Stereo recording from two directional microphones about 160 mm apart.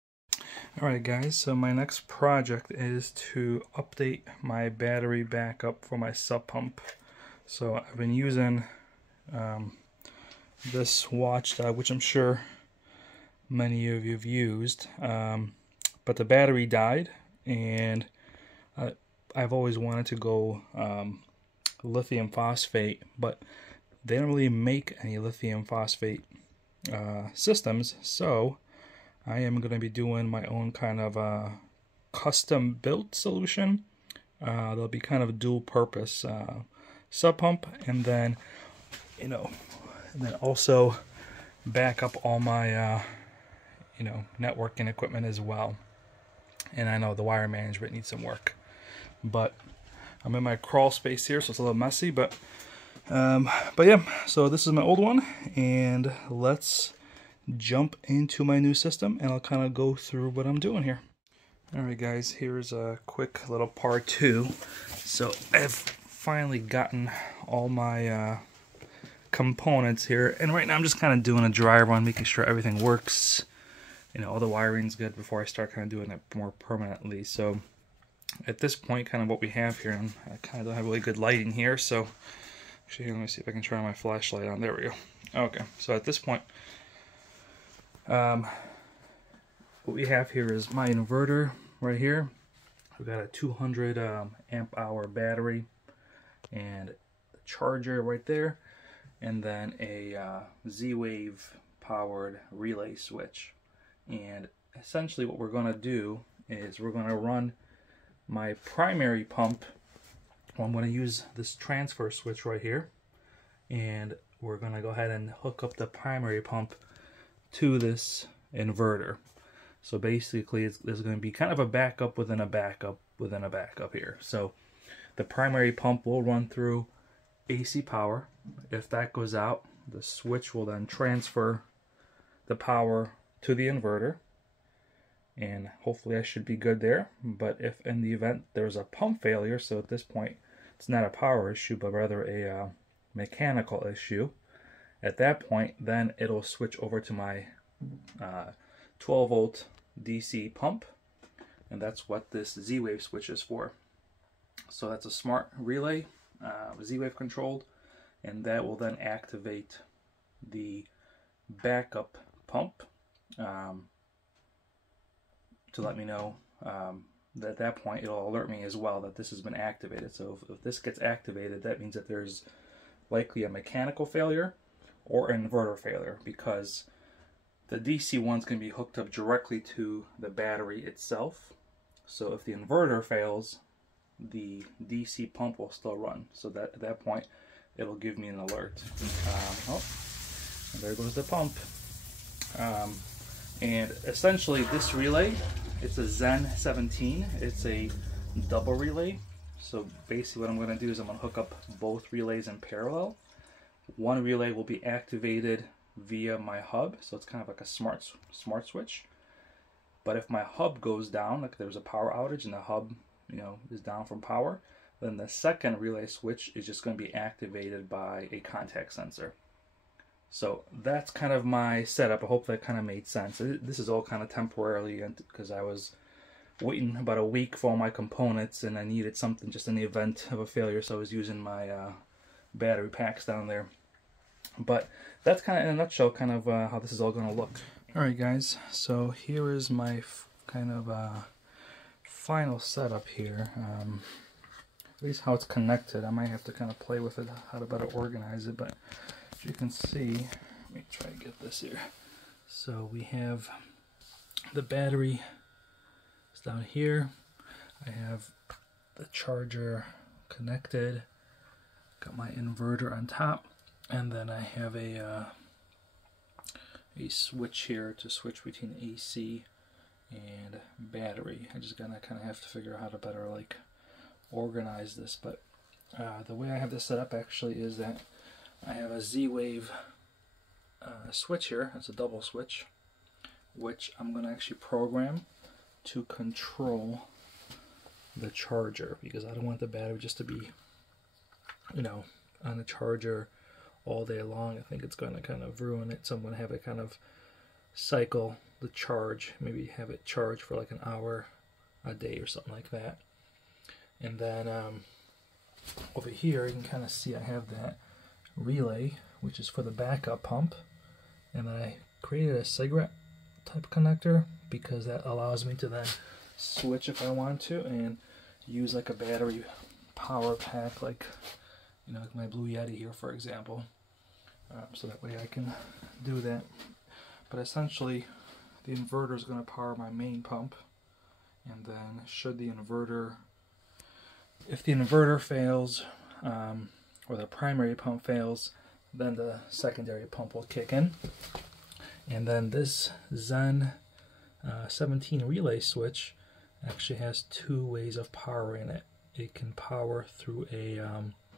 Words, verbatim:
Alright guys, so my next project is to update my battery backup for my sub pump. So I've been using um, this Watchdog, which I'm sure many of you have used, um, but the battery died, and uh, I've always wanted to go um, lithium phosphate, but they don't really make any lithium phosphate uh, systems, so I am going to be doing my own kind of uh, custom built solution. Uh, they'll be kind of dual purpose uh, sub pump, and then you know, and then also back up all my uh, you know networking equipment as well. And I know the wire management needs some work, but I'm in my crawl space here, so it's a little messy. But um, but yeah, so this is my old one, and let's jump into my new system, and I'll kind of go through what I'm doing here. Alright guys, here's a quick little part two. So I've finally gotten all my uh, components here, and right now I'm just kind of doing a dry run, making sure everything works, you know, all the wiring's good before I start kind of doing it more permanently. So at this point, kind of what we have here, and I kind of don't have really good lighting here, so actually let me see if I can turn my flashlight on. There we go. Okay, so at this point, Um, what we have here is my inverter right here. We've got a two hundred um, amp hour battery and the charger right there, and then a uh, Z-Wave powered relay switch. And essentially what we're going to do is we're going to run my primary pump. Well, I'm going to use this transfer switch right here, and we're going to go ahead and hook up the primary pump to this inverter. So basically it's, there's going to be kind of a backup within a backup within a backup here. So the primary pump will run through A C power. If that goes out, the switch will then transfer the power to the inverter, and hopefully I should be good there. But if in the event there's a pump failure, so at this point it's not a power issue but rather a uh, mechanical issue, at that point, then it'll switch over to my uh, twelve volt D C pump, and that's what this Z-Wave switch is for. So that's a smart relay, uh, Z-Wave controlled, and that will then activate the backup pump um, to let me know um, that at that point it'll alert me as well that this has been activated. So if, if this gets activated, that means that there's likely a mechanical failure or inverter failure, because the D C one's going to be hooked up directly to the battery itself. So if the inverter fails, the D C pump will still run. So that at that point, it'll give me an alert. Um, oh, and there goes the pump. Um, and essentially, this relay, it's a Zen seventeen. It's a double relay. So basically, what I'm going to do is I'm going to hook up both relays in parallel. One relay will be activated via my hub, so it's kind of like a smart smart switch. But if my hub goes down, like there's a power outage and the hub, you know, is down from power, then the second relay switch is just going to be activated by a contact sensor. So that's kind of my setup. I hope that kind of made sense. This is all kind of temporarily because I was waiting about a week for all my components and I needed something just in the event of a failure, so I was using my uh, battery packs down there. But that's kind of in a nutshell kind of uh, how this is all going to look. Alright guys, so here is my f kind of uh, final setup here. Um, at least how it's connected. I might have to kind of play with it, how to better organize it, but as you can see, let me try to get this here. So we have the battery is down here. I have the charger connected. Got my inverter on top, and then I have a uh, a switch here to switch between A C and battery. I just gotta kind of have to figure out how to better like organize this, but uh, the way I have this set up actually is that I have a Z-Wave uh, switch here. It's a double switch, which I'm gonna actually program to control the charger, because I don't want the battery just to be, you know, on a charger all day long. I think it's going to kind of ruin it. So I'm going to have it kind of cycle the charge, maybe have it charge for like an hour a day or something like that. And then um, over here you can kind of see I have that relay, which is for the backup pump, and then I created a cigarette type connector because that allows me to then switch if I want to and use like a battery power pack, like, you know, like my Blue Yeti here, for example. Um, so that way I can do that. But essentially, the inverter is going to power my main pump, and then should the inverter, if the inverter fails, um, or the primary pump fails, then the secondary pump will kick in. And then this Zen uh, seventeen relay switch actually has two ways of powering it. It can power through a um,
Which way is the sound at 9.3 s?
15° left (ahead or behind).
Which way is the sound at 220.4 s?
10° right (ahead or behind).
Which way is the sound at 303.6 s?
5° right (ahead or behind).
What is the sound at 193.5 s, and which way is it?
Speech, 15° right (ahead or behind).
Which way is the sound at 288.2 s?
5° left (ahead or behind).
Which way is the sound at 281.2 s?
Centre (ahead or behind).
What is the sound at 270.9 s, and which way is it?
Speech, centre (ahead or behind).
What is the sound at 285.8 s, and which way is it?
Speech, centre (ahead or behind).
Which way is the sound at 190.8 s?
10° right (ahead or behind).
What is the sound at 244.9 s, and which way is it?
Speech, 35° right (ahead or behind).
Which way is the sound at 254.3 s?
Centre (ahead or behind).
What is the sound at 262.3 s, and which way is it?
Speech, 10° left (ahead or behind).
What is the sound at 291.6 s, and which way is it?
Speech, centre (ahead or behind).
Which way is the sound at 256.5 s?
5° right (ahead or behind).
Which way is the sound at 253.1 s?
10° left (ahead or behind).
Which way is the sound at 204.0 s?
15° right (ahead or behind).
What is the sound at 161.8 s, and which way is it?
Speech, 15° right (ahead or behind).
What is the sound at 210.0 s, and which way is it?
Speech, 10° right (ahead or behind).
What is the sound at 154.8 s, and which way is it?
Speech, 5° right (ahead or behind).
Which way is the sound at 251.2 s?
Centre (ahead or behind).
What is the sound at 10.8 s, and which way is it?
Speech, 20° left (ahead or behind).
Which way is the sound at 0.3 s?
10° left (ahead or behind).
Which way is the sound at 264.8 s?
Centre (ahead or behind).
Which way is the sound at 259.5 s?
5° right (ahead or behind).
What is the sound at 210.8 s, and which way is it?
Speech, 10° right (ahead or behind).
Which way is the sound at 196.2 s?
10° right (ahead or behind).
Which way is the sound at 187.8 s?
10° right (ahead or behind).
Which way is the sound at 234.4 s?
15° right (ahead or behind).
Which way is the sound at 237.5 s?
Centre (ahead or behind).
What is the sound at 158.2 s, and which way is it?
Speech, 10° right (ahead or behind).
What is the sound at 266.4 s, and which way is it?
Speech, centre (ahead or behind).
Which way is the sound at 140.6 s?
15° right (ahead or behind).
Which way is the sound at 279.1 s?
Centre (ahead or behind).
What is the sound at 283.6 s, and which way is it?
Speech, centre (ahead or behind).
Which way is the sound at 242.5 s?
25° right (ahead or behind).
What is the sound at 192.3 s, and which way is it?
Frying, 10° right (ahead or behind).